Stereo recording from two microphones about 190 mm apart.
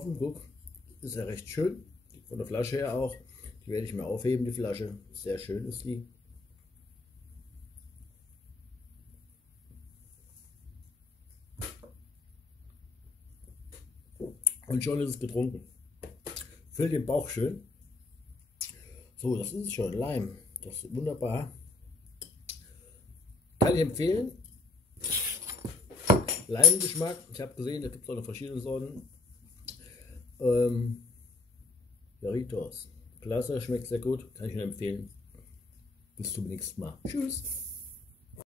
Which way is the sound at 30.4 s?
15° left (ahead or behind).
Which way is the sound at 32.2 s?
15° left (ahead or behind).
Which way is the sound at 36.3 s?
15° left (ahead or behind).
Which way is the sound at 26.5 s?
20° left (ahead or behind).